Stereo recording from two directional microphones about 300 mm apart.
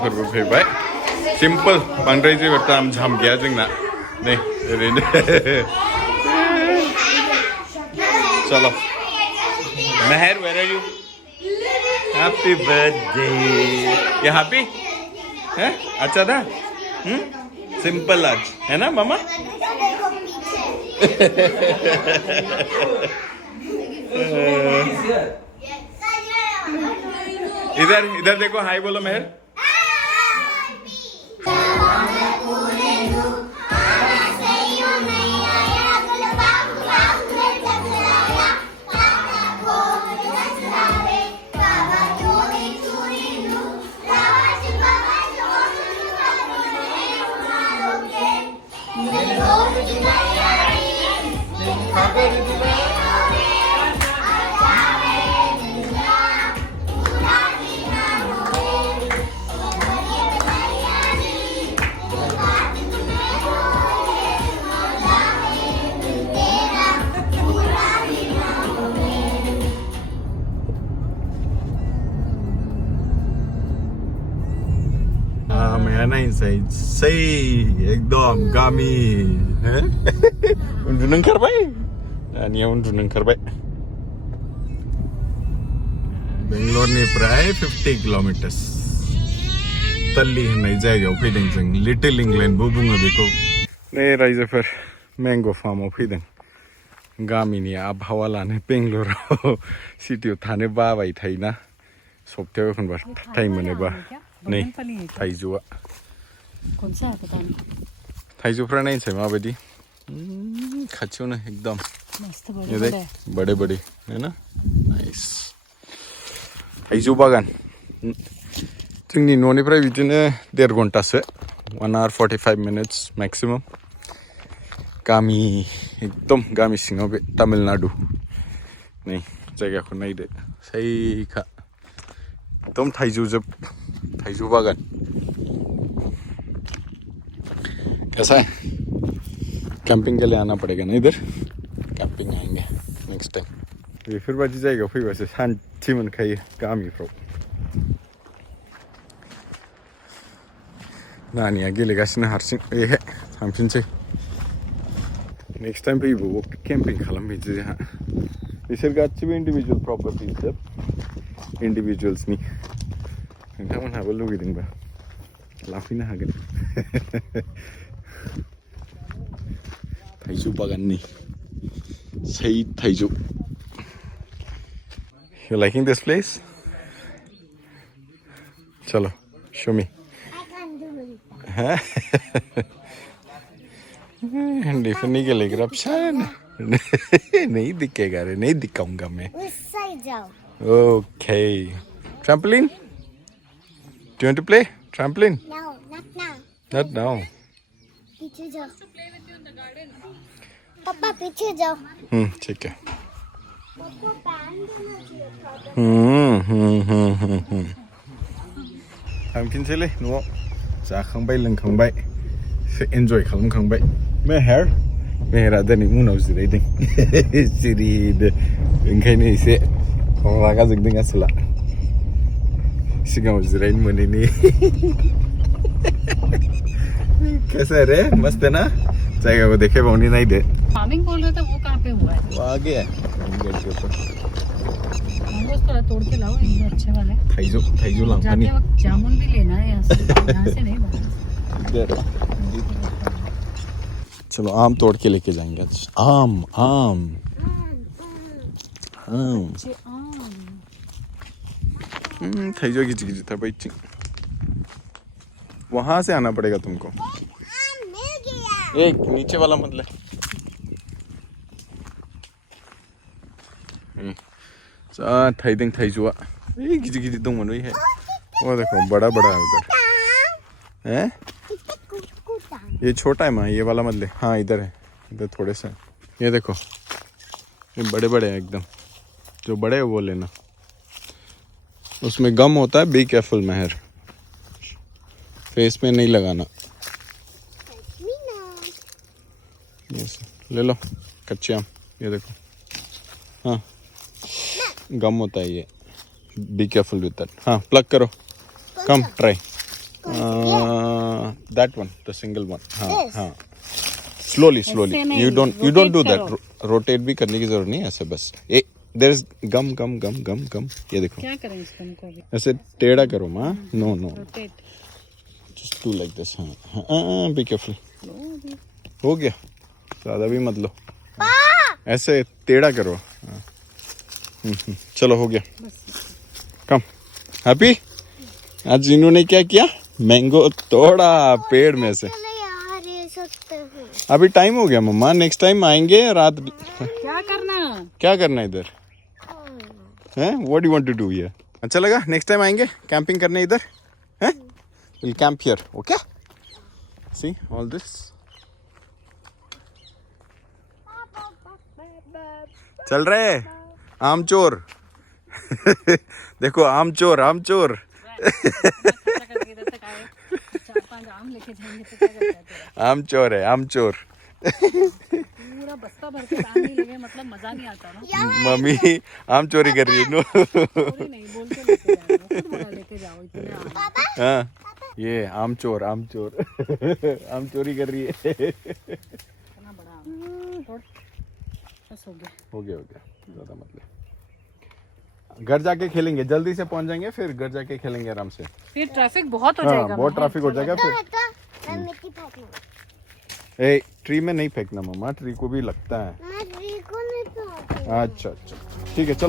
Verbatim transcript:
फोरबो फैबाय सिम्पल बांद्राय जेबो ताम झाम गैया जोंना नै ओरैनो चलो Meher, where are you? Happy birthday. You happy? है अच्छा था हम्म सिंपल आज है ना मामा इधर इधर देखो हाय बोलो मेहर सही एकदम गामि उन्दुनो ओंखारबाय दानिया उन्दुनो ओंखारबाय बेंगलरनिफ्राय फिफ्टी किलोमिटार्स तल्ली होननाय जायगायाव फैदों जों लिटिल इंलेन्डबो बुङो बेखौ नै रायजोफोर मैंगो फार्माव फैदों गामिनि आबहावा लानो बेंगलराव सिटियाव थानो बाबाय थायोना सप्तायाव एखनबा टाइम मोनोबा नै थाइजौआ थाइजौफ्रा नायनोसै माबायदि खाथियावनो एकदम बड़े बड़े है ना नाइस थाइजौ बागान जोंनि न'निफ्राय बिदिनो देर घन्टासो one hour forty-five minutes maximum गामि एकदम गामि सिङाव बे तामिलनाडु नै जायगाखौ नायदो सैखा एकदम थाइजौ जोब थाइजौ बागान कैसा है कैंपिंग के लिए आना पड़ेगा ना इधर कैंपिंग आएंगे नेक्स्ट टाइम बेफोरबायदि जायगायाव फैबासो शान्ति मोनखायो गामिफ्राव नानिया गेलेगासिनो हारसिं एहे थांफिनसै नेक्स्ट टाइम फैबावो कैंपिंग खालामफिनसै जोंहा बिसोर गासिबो इन्डिभिजुअल प्रपार्टिज जोब इन्डिभिजुअल्सनि नोंथांमोनहाबो लुगैदोंबा लाफैनो हागोन थाइजौ बागाननि सै थाइजौ You liking this place? Chalo, show me. I can't do it. Huh? Different के लेकर अब शान नहीं दिखेगा रे नहीं दिखाऊंगा मैं. उस साइड जाओ. Okay. Trampoline? Do you want to play trampoline? No, not now. Not now. Teacher, just to play with you in the garden. पापा पीछे जाओ। हम्म ठीक है। हम्म हम्म हम्म हम्म थांफिनसैलै न'आव जाखांबाय लोंखांबाय एन्जय खालामखांबाय। मेहेर मेहेरा दिनै उनाव जिरायदों सिरिदो ओंखायनो एसे रागा जोंदों आसोला सिगाङाव जिरायनो मोनैनि। कैसा है रे? मस्त है ना? जाएगा को देखे बाउनी नहीं दे। फार्मिंग बोल रहे थे वो कहाँ पे हुआ है? वो आगे है गेट के ऊपर। मैंगोस थोड़ा तोड़ के लाओ ये अच्छे वाले। थाइजो थाइजो लाओ। जाते वक्त जामुन भी लेना है यहाँ से यहाँ से नहीं बाहर। चलो आम तोड़ के लेके जाएंगे। आम आम आम हम्म थाइजो की चिकी था भाई चिक वहां से आना पड़ेगा तुमको। एक नीचे वाला मतलब जा थाइदें थाइजुआ ये गिजी गिजी दंग मनो है वो देखो बड़ा बड़ा है उधर हैं। ये छोटा है माँ ये वाला मतलब हाँ इधर है इधर थोड़े से ये देखो ये बड़े बड़े हैं एकदम जो बड़े है वो लेना उसमें गम होता है। बी केयरफुल मेहर फेस में नहीं लगाना। यस ले लो कच्चे आम ये देखो हाँ गम होता है ये बी केयरफुल विद दैट। हाँ प्लग करो कम try that one the single one. हाँ हाँ slowly slowly you don't you don't do that rotate भी करने की जरूरत नहीं है ऐसे बस ए देयर इज गम गम गम गम गम ये देखो क्या करें इस गम को अभी ऐसे टेढ़ा करो माँ। No know just do like this. हाँ हाँ बी केयरफुल हो गया ज़्यादा भी मत लो ऐसे टेढ़ा करो। हाँ चलो हो गया कम हैप्पी। आज इन्होंने क्या किया मैंगो तोड़ा पेड़ में से। अभी टाइम हो गया मम्मा नेक्स्ट टाइम आएंगे रात। क्या करना क्या करना इधर हैं? What do want to do here? अच्छा लगा नेक्स्ट टाइम आएंगे कैंपिंग करने इधर हैं। Will camp here okay. See all this चल रहे आम चोर देखो आम चोर आम चोर आम चोर है आम चोर पूरा बस्ता भर के आम नहीं लगे मतलब मजा नहीं आता ना। मम्मी आम चोरी कर रही है नो चोरी नहीं बोल के लेके जाओ खुद लेके जाओ इतने आम। हाँ ये आम चोर आम चोर आम चोरी कर रही है। इतना बड़ा आम बस हो गया हो गया हो गया ज़्यादा मतलब घर जाके खेलेंगे जल्दी से पहुंच जाएंगे फिर घर जाके खेलेंगे आराम से। फिर ट्रैफिक बहुत हो जाएगा। हाँ, बहुत ट्रैफिक हो जाएगा फिर। ए ट्री में नहीं फेंकना मम्मा ट्री को भी लगता है। मैं ट्री को नहीं फेंकूंगा। अच्छा अच्छा ठीक है चलो।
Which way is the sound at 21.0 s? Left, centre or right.
Centre.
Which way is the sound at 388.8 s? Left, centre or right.
Centre.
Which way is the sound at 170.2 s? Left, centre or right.
Centre.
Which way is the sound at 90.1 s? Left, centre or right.
Centre.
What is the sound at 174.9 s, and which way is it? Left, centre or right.
Speech, centre.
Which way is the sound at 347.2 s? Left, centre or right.
Centre.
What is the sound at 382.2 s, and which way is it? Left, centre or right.
Speech, centre.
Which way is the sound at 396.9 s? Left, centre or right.
Centre.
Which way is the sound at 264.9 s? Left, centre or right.
Centre.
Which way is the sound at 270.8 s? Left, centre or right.
Centre.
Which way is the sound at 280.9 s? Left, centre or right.
Centre.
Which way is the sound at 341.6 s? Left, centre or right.
Centre.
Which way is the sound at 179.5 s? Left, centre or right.
Centre.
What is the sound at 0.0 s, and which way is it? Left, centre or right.
A man's voice, centre.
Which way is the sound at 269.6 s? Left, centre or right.
Right.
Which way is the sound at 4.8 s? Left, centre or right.
Centre.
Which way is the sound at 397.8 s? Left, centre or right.
Centre.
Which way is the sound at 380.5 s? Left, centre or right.
Centre.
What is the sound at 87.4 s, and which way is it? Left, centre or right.
Speech, centre.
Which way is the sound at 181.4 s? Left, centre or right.
Centre.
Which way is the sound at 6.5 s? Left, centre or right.
Centre.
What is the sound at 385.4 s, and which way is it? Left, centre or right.
Speech, centre.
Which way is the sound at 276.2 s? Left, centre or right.
Centre.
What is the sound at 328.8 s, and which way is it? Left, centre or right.
Speech, centre.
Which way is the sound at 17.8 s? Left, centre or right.
Centre.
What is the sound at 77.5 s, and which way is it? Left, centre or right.
Speech, centre.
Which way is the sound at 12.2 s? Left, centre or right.
Centre.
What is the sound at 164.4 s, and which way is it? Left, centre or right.
Speech, centre.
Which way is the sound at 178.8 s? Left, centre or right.
Centre.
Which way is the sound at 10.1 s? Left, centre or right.
Centre.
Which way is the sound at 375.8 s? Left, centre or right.
Centre.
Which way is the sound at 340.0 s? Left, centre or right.
Centre.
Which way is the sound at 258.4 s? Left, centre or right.
Left.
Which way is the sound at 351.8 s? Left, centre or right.
Left.